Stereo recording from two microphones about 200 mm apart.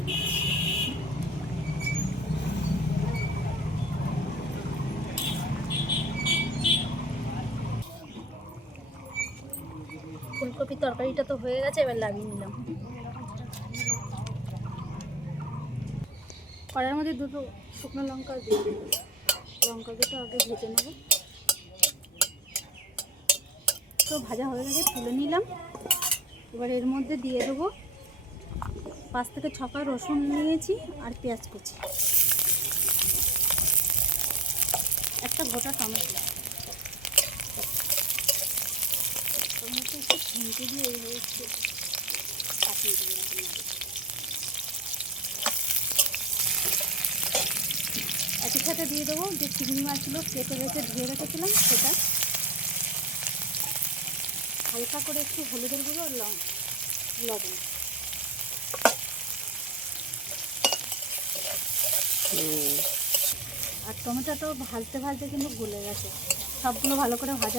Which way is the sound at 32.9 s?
5° right (ahead or behind).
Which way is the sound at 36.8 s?
5° right (ahead or behind).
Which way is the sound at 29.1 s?
10° right (ahead or behind).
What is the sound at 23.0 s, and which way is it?
Dishes, 5° right (ahead or behind).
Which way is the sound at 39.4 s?
5° right (ahead or behind).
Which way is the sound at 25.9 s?
5° left (ahead or behind).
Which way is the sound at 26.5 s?
20° right (ahead or behind).